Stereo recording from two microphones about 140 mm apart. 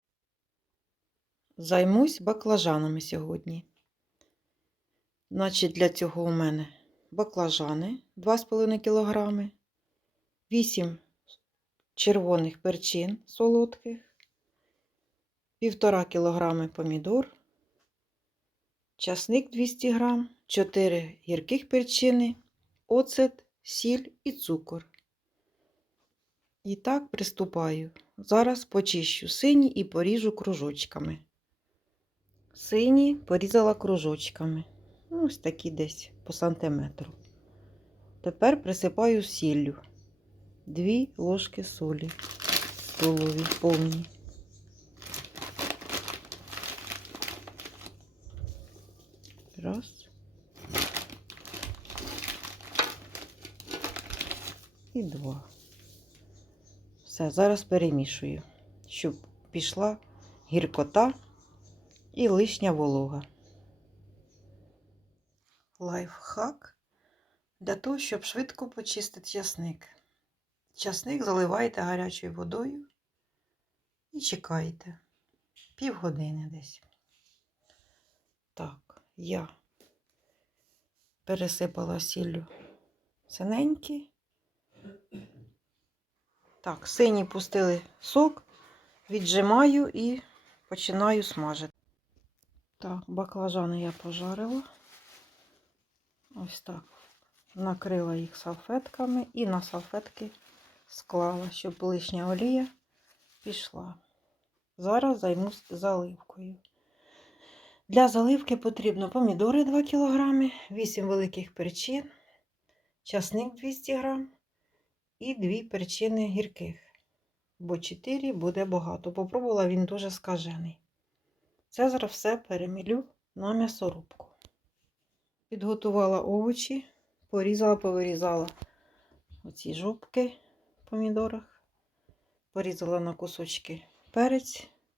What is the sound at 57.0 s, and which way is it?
Speech, 5° right (ahead or behind).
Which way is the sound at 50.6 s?
20° right (ahead or behind).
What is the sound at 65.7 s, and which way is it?
Speech, centre (ahead or behind).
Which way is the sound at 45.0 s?
20° right (ahead or behind).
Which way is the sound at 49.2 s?
5° right (ahead or behind).